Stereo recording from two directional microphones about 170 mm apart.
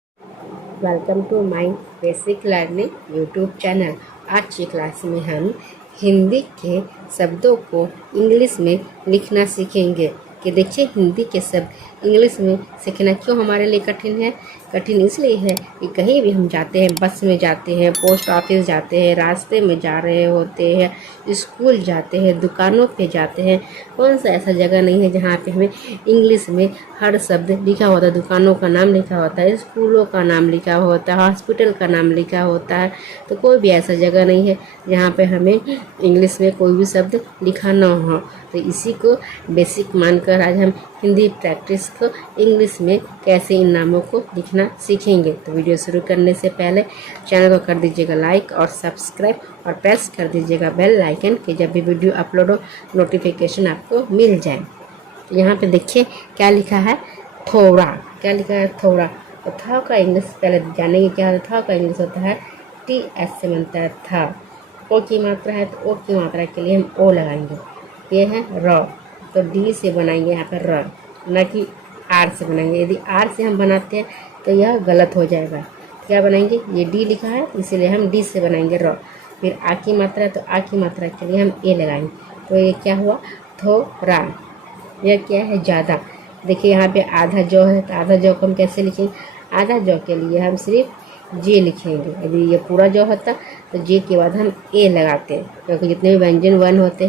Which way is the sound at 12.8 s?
60° right (ahead or behind).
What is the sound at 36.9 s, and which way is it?
Speech, 75° right (ahead or behind).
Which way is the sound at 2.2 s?
45° right (ahead or behind).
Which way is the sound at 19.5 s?
75° right (ahead or behind).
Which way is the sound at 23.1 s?
80° right.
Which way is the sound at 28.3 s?
80° right.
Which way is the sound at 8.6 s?
55° right (ahead or behind).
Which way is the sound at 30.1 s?
80° right.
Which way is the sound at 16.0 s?
60° right (ahead or behind).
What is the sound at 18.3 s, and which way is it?
Speech, 80° right.